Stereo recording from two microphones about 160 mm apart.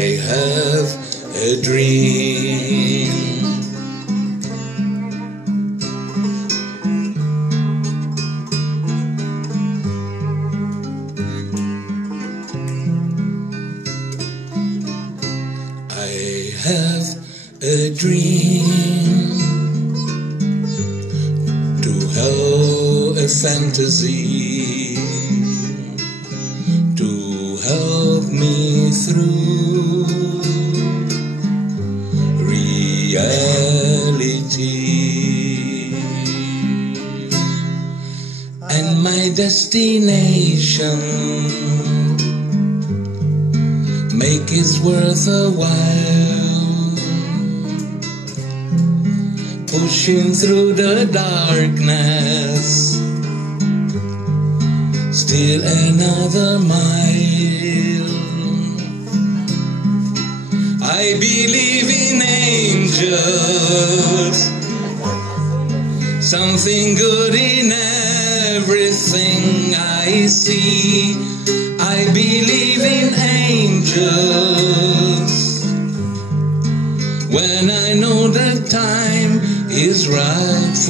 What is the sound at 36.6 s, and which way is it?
Music, 45° right (ahead or behind).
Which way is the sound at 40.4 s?
40° right (ahead or behind).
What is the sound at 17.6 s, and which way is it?
Music, 40° right (ahead or behind).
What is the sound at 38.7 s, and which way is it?
Music, 40° right (ahead or behind).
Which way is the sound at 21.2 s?
45° right (ahead or behind).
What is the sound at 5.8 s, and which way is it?
Music, 40° right (ahead or behind).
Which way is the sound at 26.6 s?
40° right (ahead or behind).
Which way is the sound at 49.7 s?
40° right (ahead or behind).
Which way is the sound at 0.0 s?
45° right (ahead or behind).